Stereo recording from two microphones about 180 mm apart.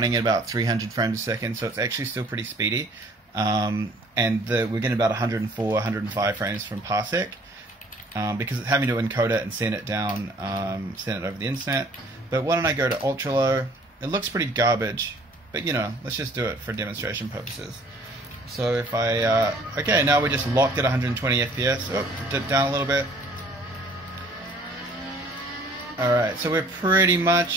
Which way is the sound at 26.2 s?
25° right (ahead or behind).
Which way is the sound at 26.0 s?
15° right (ahead or behind).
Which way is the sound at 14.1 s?
20° right (ahead or behind).